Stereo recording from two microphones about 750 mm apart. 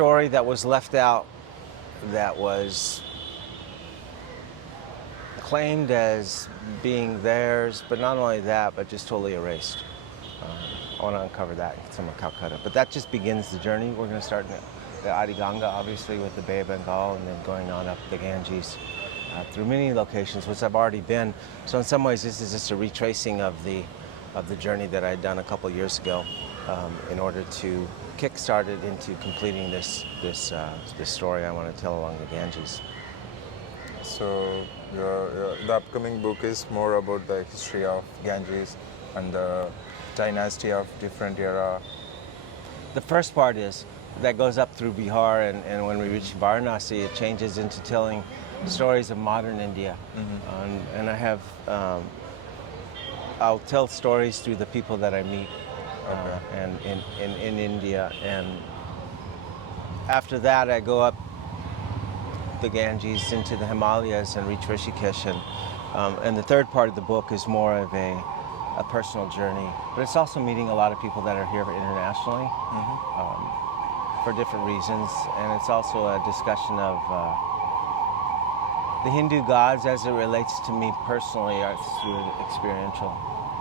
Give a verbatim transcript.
story that was left out that was claimed as being theirs, but not only that, but just totally erased. Um, I want to uncover that in some of Calcutta. But that just begins the journey. We're going to start in the, the Adi Ganga, obviously, with the Bay of Bengal, and then going on up the Ganges uh, through many locations, which I've already been. So in some ways, this is just a retracing of the of the journey that I'd done a couple years ago um, in order to kickstart it into completing this this uh, this story I want to tell along the Ganges. So your, your, the upcoming book is more about the history of Ganges and the dynasty of different era. The first part is that goes up through Bihar, and, and when we reach Varanasi, it changes into telling stories of modern India. Mm-hmm. um, and I have, um, I'll tell stories through the people that I meet okay. uh, and in, in, in India. And after that, I go up the Ganges into the Himalayas and reach Rishikesh. And, um, and the third part of the book is more of a a personal journey, but it's also meeting a lot of people that are here internationally mm-hmm. um, for different reasons, and it's also a discussion of uh, the Hindu gods as it relates to me personally through experiential.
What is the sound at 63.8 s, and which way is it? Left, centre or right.
Speech, right.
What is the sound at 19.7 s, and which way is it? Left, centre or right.
Speech, right.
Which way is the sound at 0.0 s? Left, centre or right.
Right.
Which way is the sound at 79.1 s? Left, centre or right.
Right.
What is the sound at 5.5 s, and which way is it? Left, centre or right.
Speech, right.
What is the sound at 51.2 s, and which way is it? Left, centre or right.
Speech, right.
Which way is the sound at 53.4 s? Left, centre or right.
Right.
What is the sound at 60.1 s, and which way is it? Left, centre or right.
Speech, right.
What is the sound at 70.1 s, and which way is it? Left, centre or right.
Speech, right.